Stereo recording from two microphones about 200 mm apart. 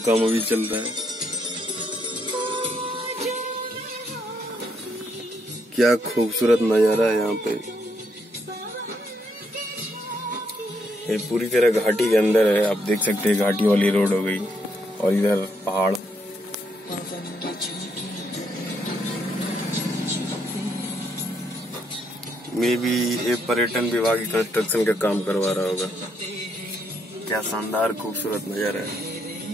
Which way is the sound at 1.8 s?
25° right (ahead or behind).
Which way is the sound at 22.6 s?
Centre (ahead or behind).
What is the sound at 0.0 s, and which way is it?
Speech, 30° right (ahead or behind).